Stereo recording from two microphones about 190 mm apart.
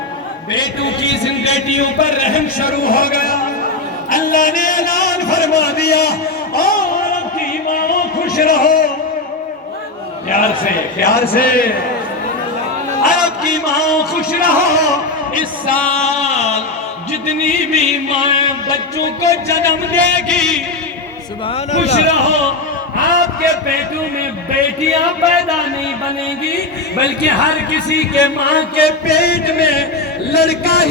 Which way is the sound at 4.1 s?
45° left (ahead or behind).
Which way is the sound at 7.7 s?
50° left (ahead or behind).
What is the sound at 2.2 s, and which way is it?
Speech, 45° left (ahead or behind).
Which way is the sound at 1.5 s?
35° left (ahead or behind).